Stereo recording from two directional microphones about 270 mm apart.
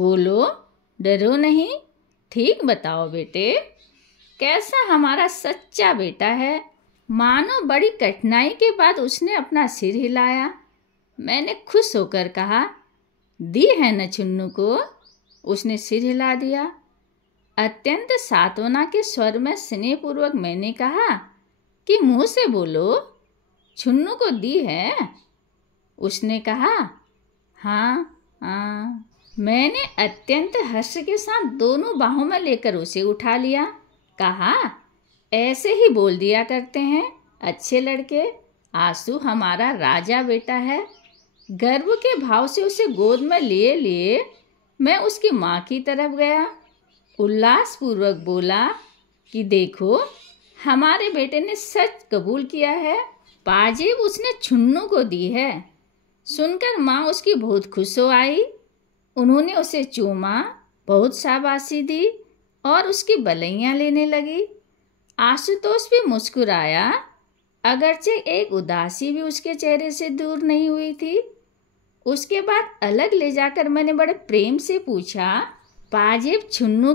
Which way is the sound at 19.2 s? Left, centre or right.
Left.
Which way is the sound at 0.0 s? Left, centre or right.
Left.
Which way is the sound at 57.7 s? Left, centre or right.
Left.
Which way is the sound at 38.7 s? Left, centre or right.
Left.